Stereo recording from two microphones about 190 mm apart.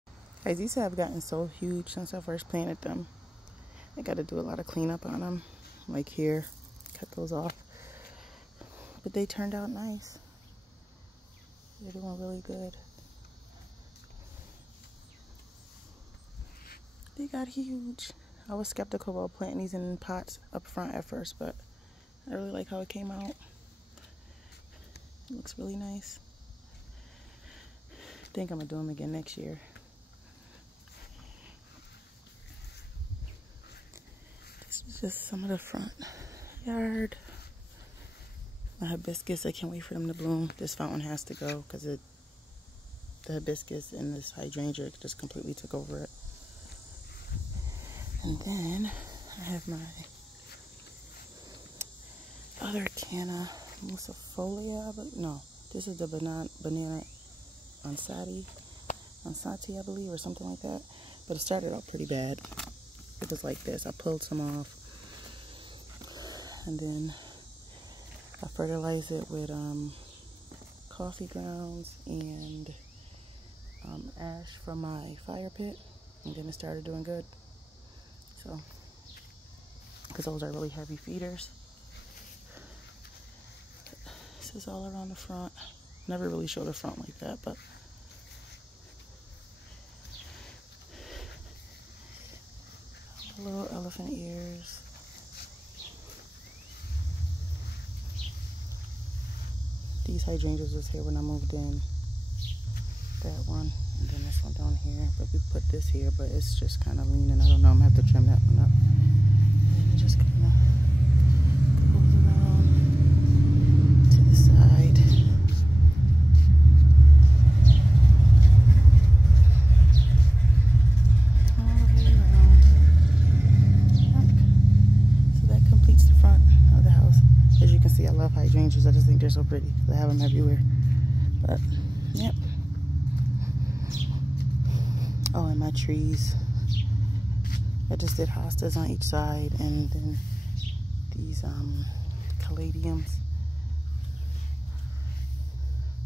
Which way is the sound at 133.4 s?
15° right (ahead or behind).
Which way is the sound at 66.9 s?
25° right (ahead or behind).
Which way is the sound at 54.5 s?
25° right (ahead or behind).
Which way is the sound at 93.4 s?
Centre (ahead or behind).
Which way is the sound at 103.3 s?
Centre (ahead or behind).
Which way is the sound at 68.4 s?
20° right (ahead or behind).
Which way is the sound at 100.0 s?
25° right (ahead or behind).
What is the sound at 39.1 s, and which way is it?
Speech, centre (ahead or behind).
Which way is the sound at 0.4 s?
10° right (ahead or behind).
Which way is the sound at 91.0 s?
Centre (ahead or behind).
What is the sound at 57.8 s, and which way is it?
Speech, 10° right (ahead or behind).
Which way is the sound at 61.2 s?
30° right (ahead or behind).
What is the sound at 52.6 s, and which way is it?
Speech, 5° right (ahead or behind).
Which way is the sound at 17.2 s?
Centre (ahead or behind).